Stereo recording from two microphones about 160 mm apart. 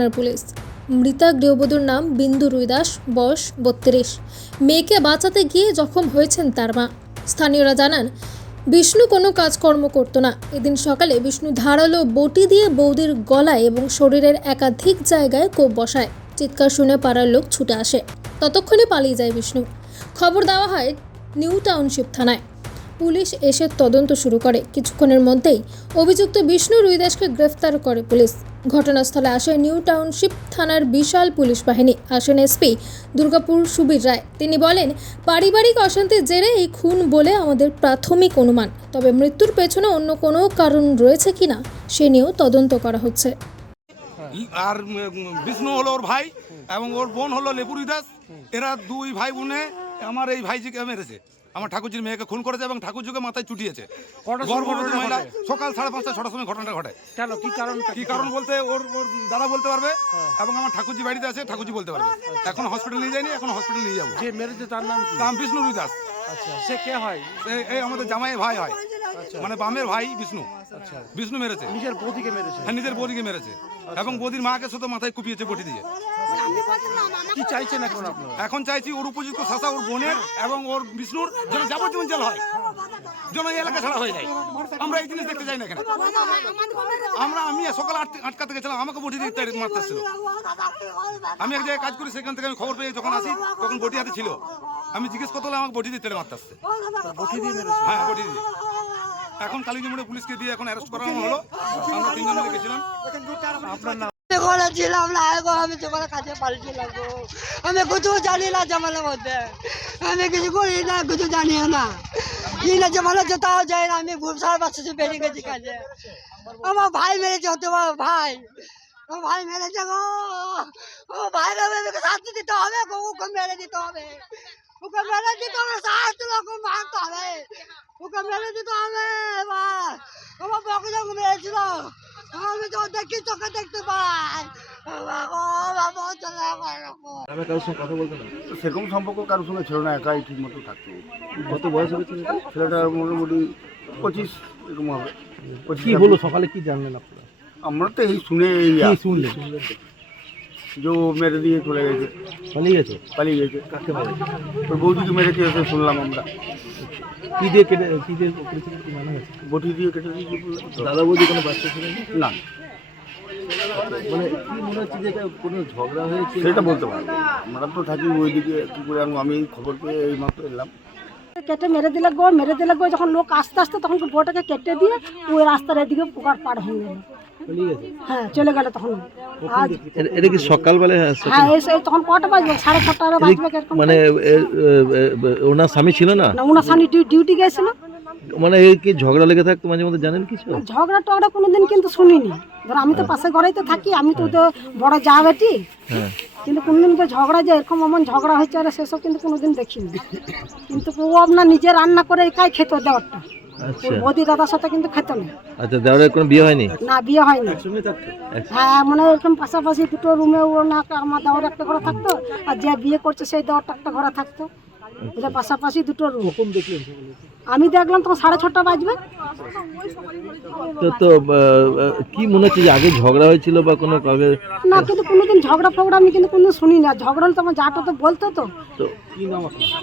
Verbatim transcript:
Police. মৃতা গৃহবধূর নাম বিন্দু রুইদাস, বয়স বত্রিশ। মেয়েকে বাঁচাতে গিয়ে জখম হয়েছেন তার মা। স্থানীয়রা জানান, বিষ্ণু কোনো কাজকর্ম করতো না। এদিন সকালে বিষ্ণু ধারালো বটি দিয়ে বৌদির গলায় এবং শরীরের একাধিক জায়গায় কোপ বসায়। চিৎকার শুনে পাড়ার লোক ছুটে আসে। ততক্ষণে পালিয়ে যায় বিষ্ণু। খবর দেওয়া হয় নিউ টাউনশিপ থানায়। পুলিশ এসে তদন্ত শুরু করে। কিছুক্ষণের মধ্যেই অভিযুক্ত বিষ্ণু রুইদাসকে গ্রেফতার করে পুলিশ। ঘটনাস্থলে আসে নিউ টাউনশিপ থানার বিশাল পুলিশ বাহিনী। আসেন এসপি দুর্গাপুর সুবীর রায়। তিনি বলেন, পারিবারিক অশান্তির জেরে এই খুন বলে আমাদের প্রাথমিক অনুমান, তবে মৃত্যুর পেছনে অন্য কোনো কারণ রয়েছে কিনা সে নিয়েও তদন্ত করা হচ্ছে। আর বিষ্ণু হলো ওর ভাই এবং ওর বোন হলো লেপু রুইদাস। এরা দুই ভাই বোনে আমার এই ভাইজিকে মেরেছে, আমার ঠাকুরজির মেয়েকে খুন করেছে এবং ঠাকুরজিকে মাথায় চুটিয়েছে। গর্ভবতী মহিলা সকাল সাড়ে পাঁচটা ছটার সময় ঘটনাটা ঘটে। কেন, কি কারণ? কি কারণ বলতে ওর ওর দাদা বলতে পারবে এবং আমার ঠাকুরজি বাড়িতে আছে, ঠাকুরজি বলতে পারবে। এখন হসপিটাল নিয়ে যায়নি, এখন হসপিটাল নিয়ে যাবো। যে মেরেছে তার নাম নাম বিষ্ণু রুইদাস। আচ্ছা, সে কে হয়? এই আমাদের জামাই ভাই হয়, মানে বামের ভাই বিষ্ণু। আচ্ছা, বিষ্ণু মেরেছে, নিজের বৌদিকে মেরেছে। হ্যাঁ, নিজের বৌদিকে মেরেছে এবং বৌদির মাকে শুধু মাথায় কুপিয়েছে বটি দিয়ে। কি চাইছেন এখন আপনারা? এখন চাইছি ওর উপযুক্ত শাস্তি, ওর বোনের এবং ওর বিষ্ণুর যেন যাবজ্জীবন জেল হয়, যেন এলাকা ছাড়া হয়ে যায়। আমরা এই জিনিস দেখতে চাই না। কেন আমরা আমি সকাল আটকাতে গেছিলাম, আমাকে বটি দিয়ে মারতেছিল। আমি এক জায়গায় কাজ করি, সেখান থেকে আমি খবর পেয়ে যখন আসি তখন বটি হাতে ছিল। আমি জিজ্ঞেস করতে হলে আমাকে বটি দিয়ে তেড়ে মারতে আসছে। হ্যাঁ, বটি দিয়ে। এখন কালীগঞ্জে পুলিশকে দিয়ে এখন অ্যারেস্ট করা হলো। আমরা তিনজন মিলে গেছিলাম। আপনার নাম? ছিলাম না, আমি তোমার কাছে পালিয়েছিলাম। আমি কিছু জানি না জামালের মধ্যে, আমি কিছু করি না, কিছু জানিও না। কি না জামালে যেতাও যায় না। আমি সাড়ে পাঁচশো বেরিয়ে গেছি কাজে। আমার ভাই মেরেছে, হতে পারে ভাই, ও ভাই মেরেছে গো। ও ভাই শাস্তি দিতে হবে, ওকে মেরে দিতে হবে, ওকে মেরে দিতে হবে, শাস্তি ওকে মারতে হবে, ওকে মেরে দিতে হবে। আমার বকে যখন মেরেছিল আমি তো দেখি, চোখে দেখতে পাই। সেরকম সম্পর্ক কারোর সঙ্গে ছিল না, একাই ঠিক মতো থাকতো। কত বয়স হয়েছিল ছেলেটার? মোটামুটি পঁচিশ এরকম হবে। কি হলো সকালে, কি জানলেন আপনারা? আমরা তো এই শুনে এই শুনলেন যে মেরে দিয়ে চলে গেছে, পালিয়ে গেছে। পালিয়ে গেছে কাকে বলে? ওর বৌদিকে মেরেছে, এসে শুনলাম আমরা। কি দিয়ে কেটে, কি দিয়ে মানা গেছে? বটি দিয়ে কেটে দিয়েছি। দাদা বৌদি কোনো বাচ্চা ছিলেন না? মানে কি মনে হচ্ছে যে কোনো ঝগড়া হয়েছে সেটা বলতে পারবো। আমরা তো থাকি ওইদিকে, কী করে আমি খবর পেয়ে এই মাত্র এলাম। কেটে মেরে দিলে গো, মেরে দিলে গো। যখন লোক আস্তে আস্তে তখন বউটাকে কেটে দিয়ে ওই রাস্তার এদিকে পোকার পার হয়ে গেল। হ্যাঁ, চলে গেল তখন। এটা কি সকালবেলা? হ্যাঁ, তখন কটা বাজবে? সাড়ে ছটা বাজবে। মানে ওনার স্বামী ছিল না? ওনার স্বামী ডিউটি গেছিল। মানে কি ঝগড়া লেগে থাকতো মাঝে মধ্যে, জানেন কিছু? ঝগড়া টগড়া কোনোদিন কিন্তু শুনিনি। ধর আমি তো পাশে ঘরেই তো থাকি, আমি তো ওদের বড় যা বেটি। কিন্তু কোনোদিন তো ঝগড়া যে এরকম এমন ঝগড়া হয়েছে আর সেসব কিন্তু কোনোদিন দেখিনি। কিন্তু ও আপনার নিজে রান্না করে একাই খেত দেওয়ারটা। বৌদি দাদার সাথে কিন্তু খেত না। আচ্ছা, দেওয়ার কোনো বিয়ে হয়নি? না, বিয়ে হয়নি। হ্যাঁ, মানে এরকম পাশাপাশি দুটো রুমে ও না, আমার দেওয়ার একটা ঘরে থাকতো, আর যে বিয়ে করছে সেই দেওয়ারটা একটা ঘরে থাকতো। ওদের পাশাপাশি দুটো রুম। আমি দেখলাম তখন সাড়ে ছটা বাজবে। তো তো কি মনে হচ্ছে যে আগে ঝগড়া হয়েছিল বা কোনো কাগে? না, কিন্তু কোনোদিন ঝগড়া ফগড়া আমি কিন্তু কোনোদিন শুনি না। ঝগড়া হলে তো আমার যাটা তো বলতো তো। কি নাম?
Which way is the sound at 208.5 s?
15° left (ahead or behind).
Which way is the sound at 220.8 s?
50° right (ahead or behind).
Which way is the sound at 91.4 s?
5° left (ahead or behind).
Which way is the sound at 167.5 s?
20° left (ahead or behind).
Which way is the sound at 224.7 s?
15° left (ahead or behind).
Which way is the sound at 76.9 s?
70° left (ahead or behind).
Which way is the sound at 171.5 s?
10° left (ahead or behind).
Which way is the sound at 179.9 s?
40° right (ahead or behind).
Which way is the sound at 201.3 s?
15° left (ahead or behind).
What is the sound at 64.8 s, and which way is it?
Speech, 55° left (ahead or behind).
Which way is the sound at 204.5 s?
15° left (ahead or behind).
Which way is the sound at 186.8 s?
45° left (ahead or behind).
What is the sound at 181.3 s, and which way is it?
Speech, 10° left (ahead or behind).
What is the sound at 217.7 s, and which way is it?
Speech, 10° left (ahead or behind).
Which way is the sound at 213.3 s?
15° left (ahead or behind).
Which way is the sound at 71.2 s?
10° left (ahead or behind).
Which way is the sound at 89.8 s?
35° left (ahead or behind).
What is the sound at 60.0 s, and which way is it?
Speech, 50° left (ahead or behind).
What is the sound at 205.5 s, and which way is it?
A man's voice, 45° right (ahead or behind).